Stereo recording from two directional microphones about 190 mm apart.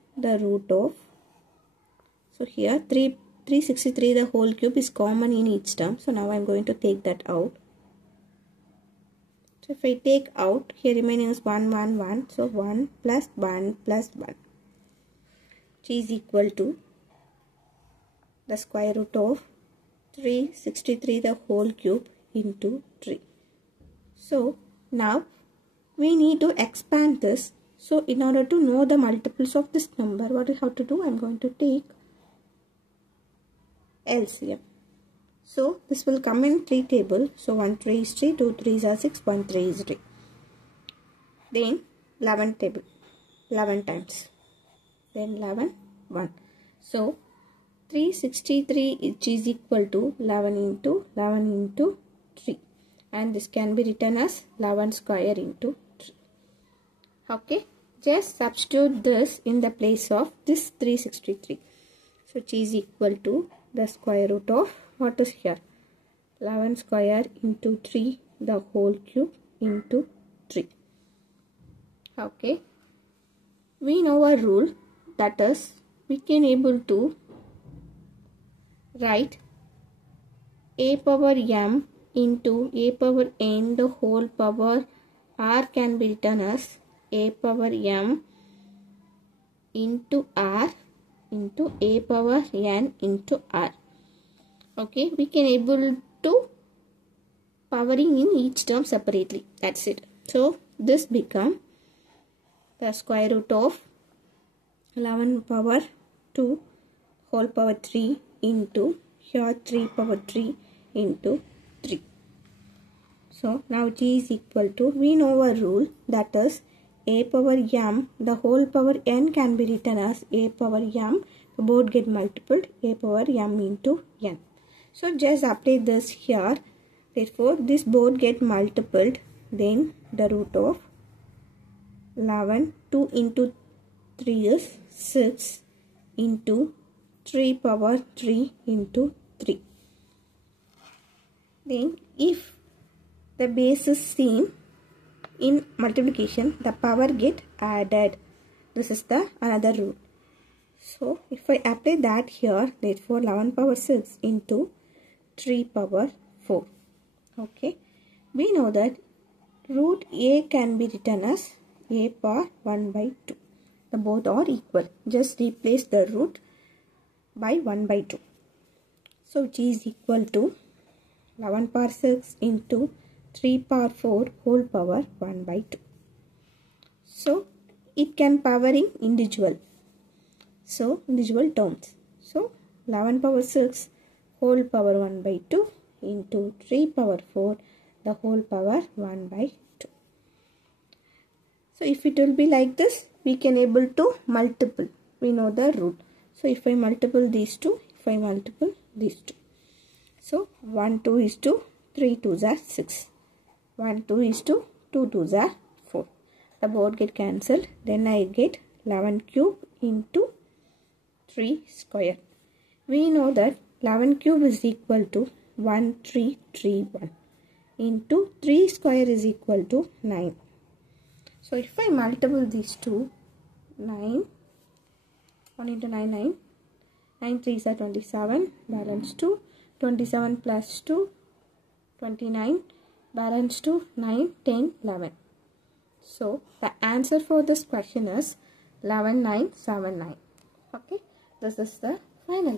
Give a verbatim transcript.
the root of, so here three hundred sixty-three the whole cube is common in each term. So now I am going to take that out. So if I take out, here remaining is one, one, one. So one plus one plus one, which is equal to the square root of three hundred sixty-three the whole cube into three. So now we need to expand this. So in order to know the multiples of this number, what we have to do, I am going to take L C M. So this will come in three table. So one three is three, two threes are six, one three is three. Then eleven table, eleven times. Then eleven, one. So three hundred sixty-three which is equal to eleven into eleven into three. And this can be written as eleven square into three. Okay. Just substitute this in the place of this three hundred sixty-three. So which is equal to the square root of, what is here, eleven square into three the whole cube into three. Okay. We know a rule, that is we can able to write a power m into a power n the whole power r can be written as a power m into r into a power n into r. Okay, we can able to powering in each term separately. That's it. So this become the square root of eleven power two whole power three into here three power three into three. So now it is equal to, we know a rule, that is a power m the whole power n can be written as a power m, both get multiplied, a power m into n. So just apply this here, therefore this both get multiplied, then the root of eleven, two into three is six into three power three into three. Then if the base is same in multiplication, the power get added. This is the another rule. So if I apply that here, therefore eleven power six into three power four. Okay. We know that root a can be written as a power one by two. The both are equal. Just replace the root by one by two. So which is equal to eleven power six into three power four whole power one by two. So it can powering individual. So individual terms. So eleven power six whole power one by two into three power four the whole power one by two. So if it will be like this, we can able to multiple. We know the rule. So if I multiple these two, if I multiple these two. So one two is to three twos are six. one two is to two twos are four. The both get cancelled. Then I get eleven cube into three square. We know that eleven cube is equal to one three three one into three square is equal to nine. So if I multiple these two, nine, one into nine, nine, nine threes are twenty-seven, balance two, twenty-seven plus two, twenty-nine, balance two, nine, ten, eleven. So the answer for this question is eleven nine seven nine. Okay, this is the final.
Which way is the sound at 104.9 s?
30° right (ahead or behind).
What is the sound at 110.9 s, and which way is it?
Speech, 30° right (ahead or behind).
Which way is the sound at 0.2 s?
35° right (ahead or behind).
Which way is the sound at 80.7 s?
30° right (ahead or behind).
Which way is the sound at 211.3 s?
30° right (ahead or behind).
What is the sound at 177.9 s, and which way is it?
Speech, 30° right (ahead or behind).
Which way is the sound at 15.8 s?
35° right (ahead or behind).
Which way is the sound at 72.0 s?
25° right (ahead or behind).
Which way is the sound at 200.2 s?
35° right (ahead or behind).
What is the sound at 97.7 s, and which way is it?
Speech, 30° right (ahead or behind).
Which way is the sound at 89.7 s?
30° right (ahead or behind).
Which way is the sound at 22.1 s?
30° right (ahead or behind).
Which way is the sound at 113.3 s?
30° right (ahead or behind).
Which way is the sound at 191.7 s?
30° right (ahead or behind).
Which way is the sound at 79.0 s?
30° right (ahead or behind).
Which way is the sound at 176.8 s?
25° right (ahead or behind).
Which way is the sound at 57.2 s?
20° right (ahead or behind).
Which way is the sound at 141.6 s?
25° right (ahead or behind).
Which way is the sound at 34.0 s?
25° right (ahead or behind).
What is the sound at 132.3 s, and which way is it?
Speech, 30° right (ahead or behind).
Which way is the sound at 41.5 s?
25° right (ahead or behind).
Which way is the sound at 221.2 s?
25° right (ahead or behind).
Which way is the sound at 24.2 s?
35° right (ahead or behind).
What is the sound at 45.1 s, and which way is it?
A woman's voice, 25° right (ahead or behind).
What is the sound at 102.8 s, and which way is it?
Speech, 30° right (ahead or behind).